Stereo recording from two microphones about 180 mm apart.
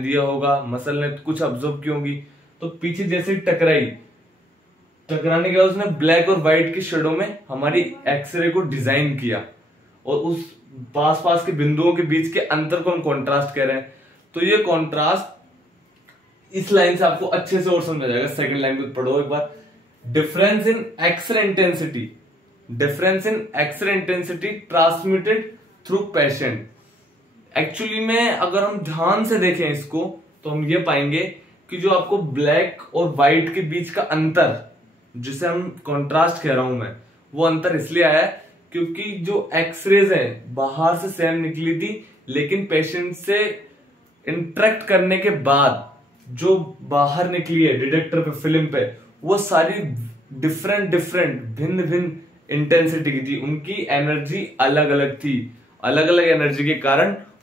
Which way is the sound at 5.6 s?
10° right (ahead or behind).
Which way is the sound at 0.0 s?
10° right (ahead or behind).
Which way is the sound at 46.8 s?
20° right (ahead or behind).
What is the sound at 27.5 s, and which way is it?
Speech, 5° right (ahead or behind).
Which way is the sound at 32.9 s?
10° right (ahead or behind).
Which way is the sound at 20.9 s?
25° right (ahead or behind).